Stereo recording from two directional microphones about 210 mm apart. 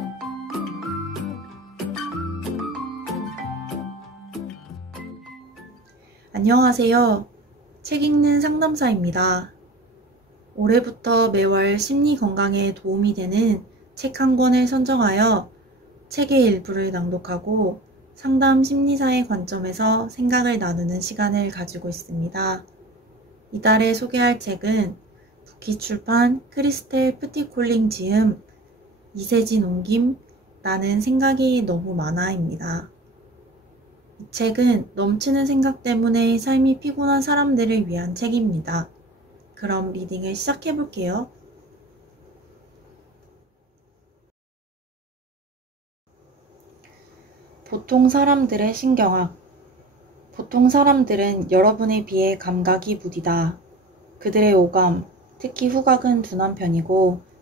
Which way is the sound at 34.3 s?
50° right (ahead or behind).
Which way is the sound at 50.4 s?
45° right (ahead or behind).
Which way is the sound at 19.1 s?
50° right (ahead or behind).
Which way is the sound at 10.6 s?
50° right (ahead or behind).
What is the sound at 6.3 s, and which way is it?
Speech, 50° right (ahead or behind).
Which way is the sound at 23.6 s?
50° right (ahead or behind).